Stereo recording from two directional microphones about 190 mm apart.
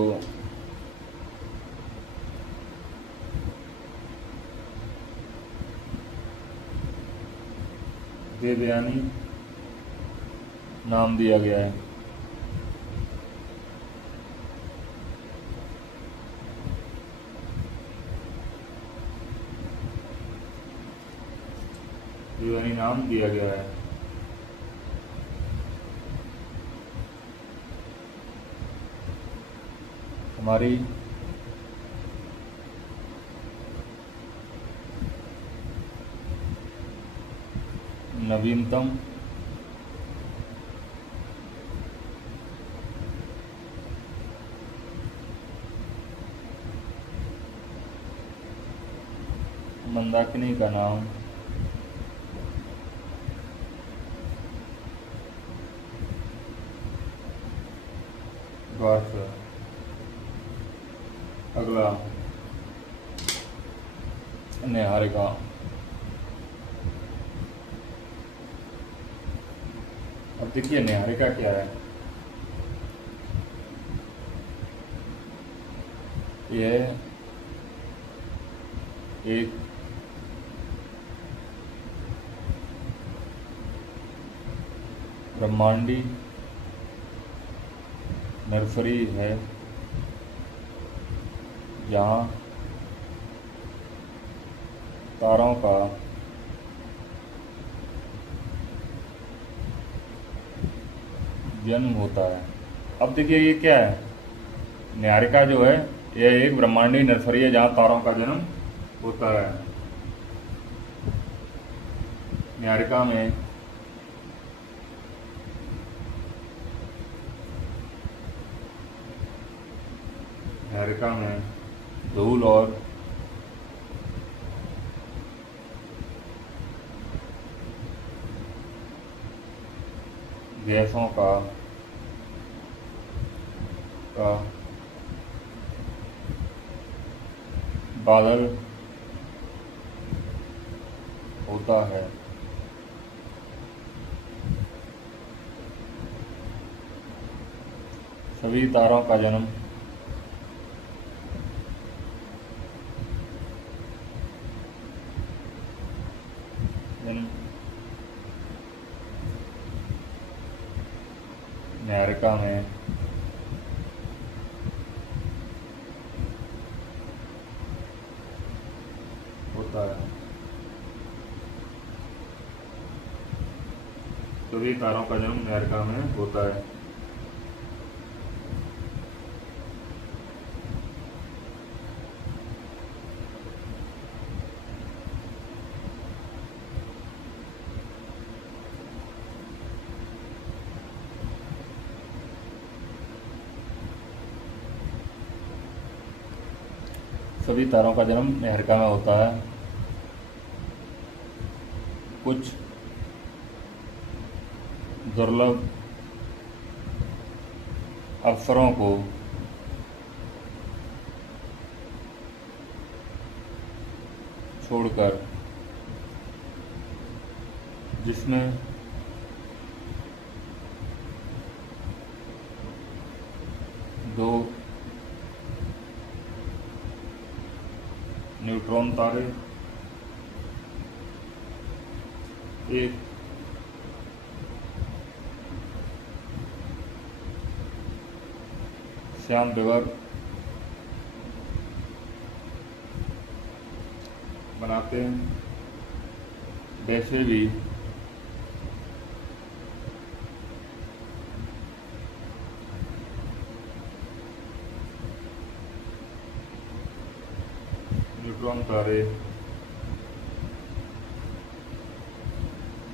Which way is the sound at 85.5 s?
35° right (ahead or behind).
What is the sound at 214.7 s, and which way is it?
Speech, 35° right (ahead or behind).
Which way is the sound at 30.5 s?
35° right (ahead or behind).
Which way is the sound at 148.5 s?
35° right (ahead or behind).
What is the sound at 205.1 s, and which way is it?
Speech, 35° right (ahead or behind).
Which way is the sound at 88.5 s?
35° right (ahead or behind).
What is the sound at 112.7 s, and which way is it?
A man's voice, 25° right (ahead or behind).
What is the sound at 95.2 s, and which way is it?
Speech, 35° right (ahead or behind).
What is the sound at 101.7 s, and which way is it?
A man's voice, 35° right (ahead or behind).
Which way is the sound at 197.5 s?
35° right (ahead or behind).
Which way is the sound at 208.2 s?
35° right (ahead or behind).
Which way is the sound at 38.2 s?
30° right (ahead or behind).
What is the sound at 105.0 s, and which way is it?
A man's voice, 40° right (ahead or behind).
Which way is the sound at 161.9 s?
35° right (ahead or behind).